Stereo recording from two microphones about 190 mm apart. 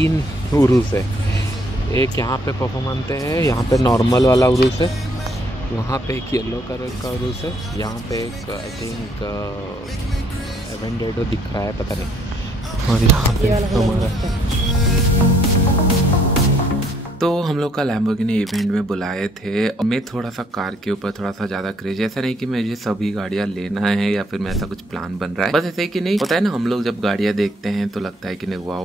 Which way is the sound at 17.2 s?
Centre (ahead or behind).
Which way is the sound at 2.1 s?
20° left (ahead or behind).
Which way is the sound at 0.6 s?
15° left (ahead or behind).